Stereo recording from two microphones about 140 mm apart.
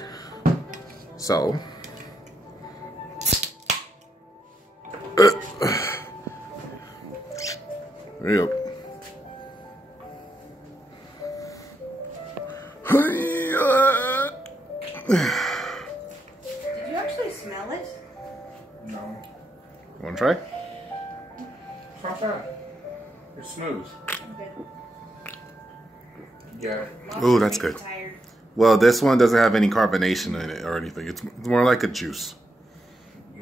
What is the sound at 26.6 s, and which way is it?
Speech, centre (ahead or behind).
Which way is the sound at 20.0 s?
Centre (ahead or behind).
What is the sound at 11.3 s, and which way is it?
Train, 25° left (ahead or behind).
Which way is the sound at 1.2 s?
25° left (ahead or behind).